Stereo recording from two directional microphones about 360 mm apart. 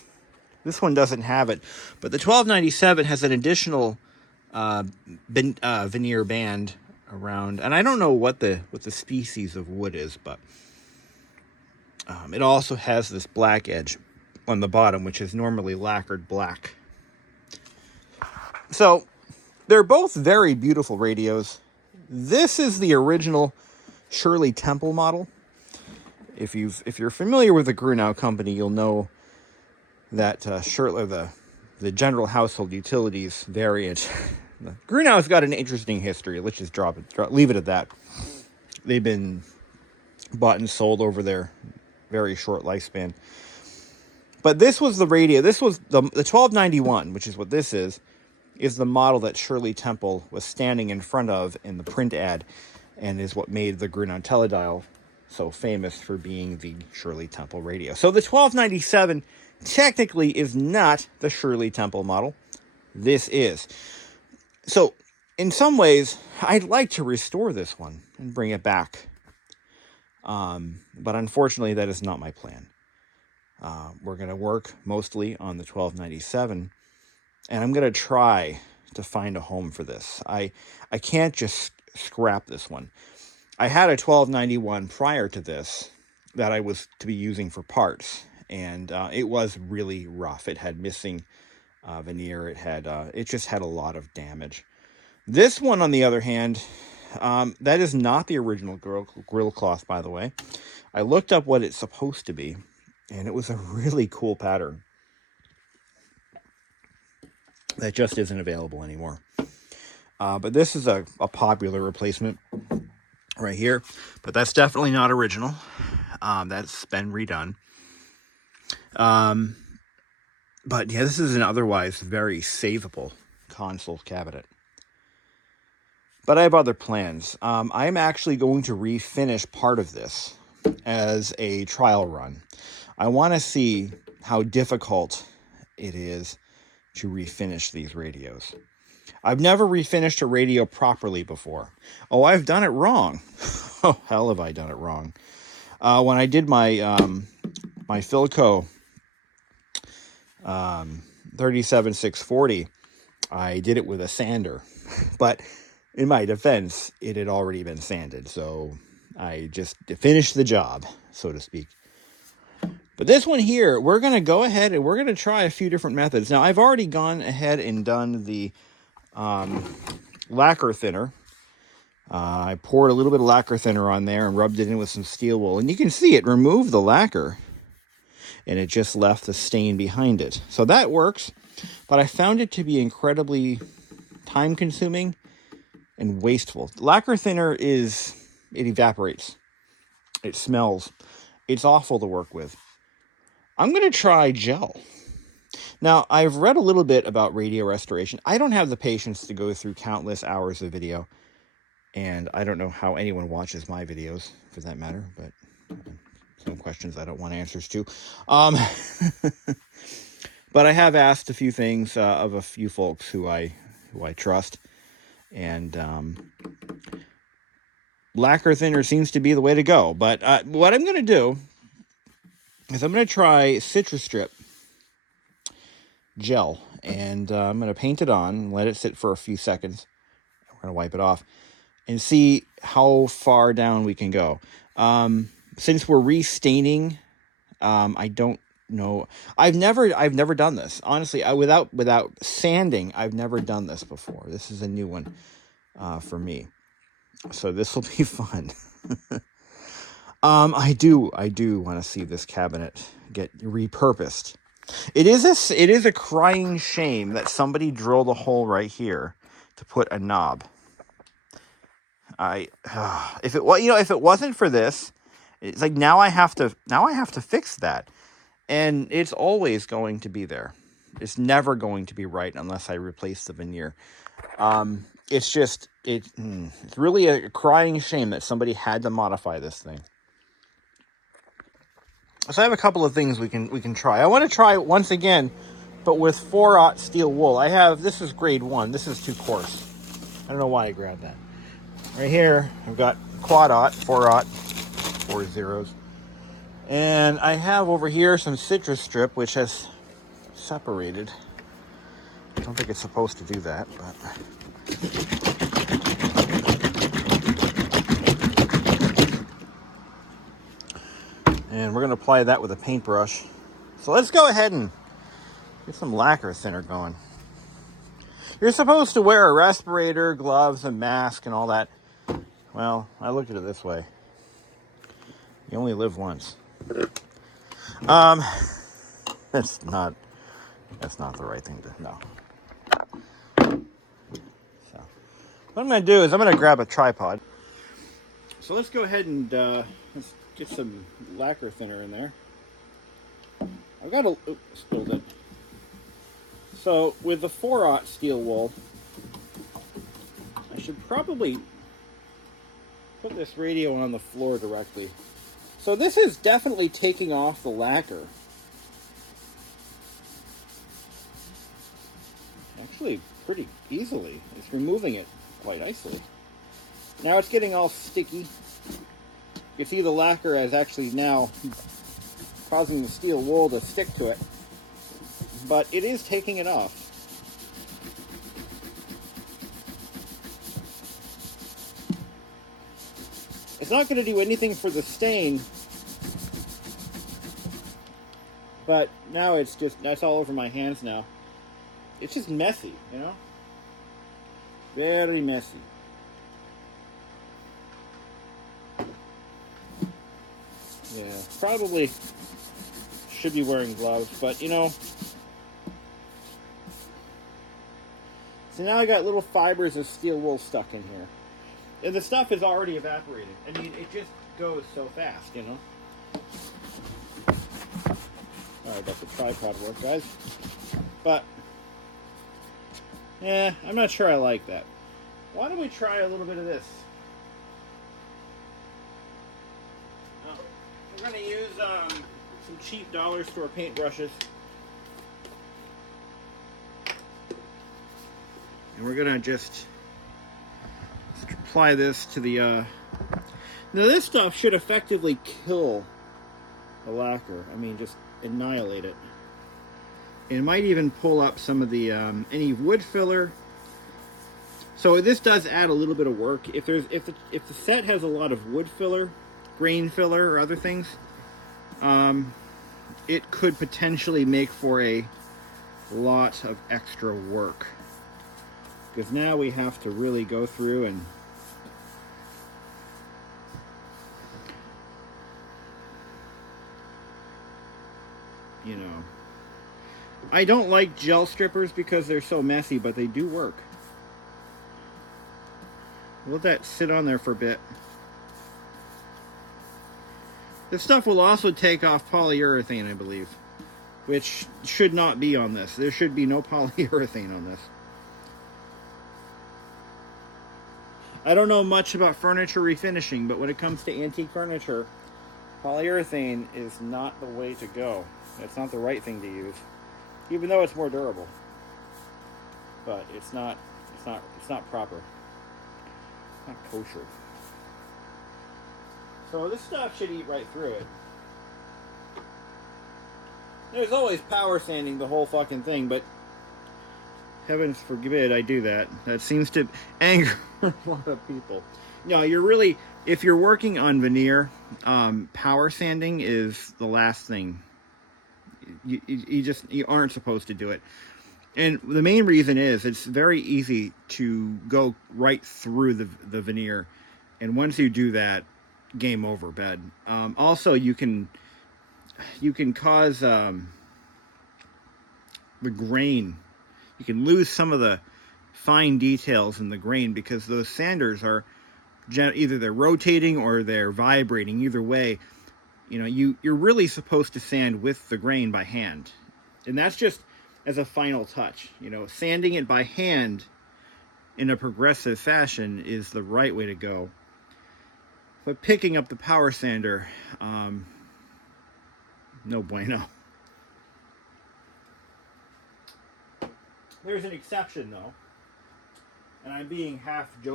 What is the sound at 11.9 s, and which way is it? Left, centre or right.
Speech, centre.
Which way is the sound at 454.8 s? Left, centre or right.
Right.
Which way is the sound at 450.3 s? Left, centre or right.
Right.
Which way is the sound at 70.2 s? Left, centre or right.
Centre.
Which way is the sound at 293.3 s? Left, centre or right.
Centre.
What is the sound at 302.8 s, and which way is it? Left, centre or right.
Speech, centre.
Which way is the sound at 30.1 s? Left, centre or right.
Centre.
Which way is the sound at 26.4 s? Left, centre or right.
Centre.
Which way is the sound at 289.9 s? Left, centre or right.
Centre.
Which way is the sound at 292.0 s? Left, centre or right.
Right.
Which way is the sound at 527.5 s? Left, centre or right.
Right.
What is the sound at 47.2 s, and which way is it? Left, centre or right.
Speech, centre.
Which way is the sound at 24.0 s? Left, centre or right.
Centre.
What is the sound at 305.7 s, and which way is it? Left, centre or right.
Vehicle, centre.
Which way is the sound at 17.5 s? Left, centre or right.
Centre.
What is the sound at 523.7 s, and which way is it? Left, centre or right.
Speech, centre.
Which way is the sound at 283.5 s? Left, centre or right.
Centre.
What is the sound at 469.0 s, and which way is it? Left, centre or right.
Speech, centre.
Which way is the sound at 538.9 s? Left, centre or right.
Right.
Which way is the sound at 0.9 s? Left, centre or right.
Centre.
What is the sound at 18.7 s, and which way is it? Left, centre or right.
Speech, centre.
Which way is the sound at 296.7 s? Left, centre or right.
Centre.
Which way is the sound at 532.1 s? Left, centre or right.
Right.